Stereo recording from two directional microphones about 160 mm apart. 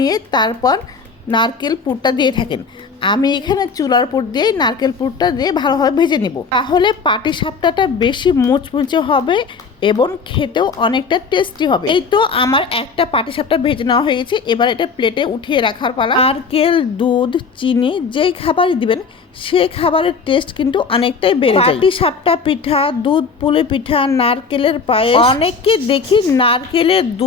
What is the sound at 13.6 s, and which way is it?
A woman's voice, 30° left (ahead or behind).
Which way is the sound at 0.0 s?
25° left (ahead or behind).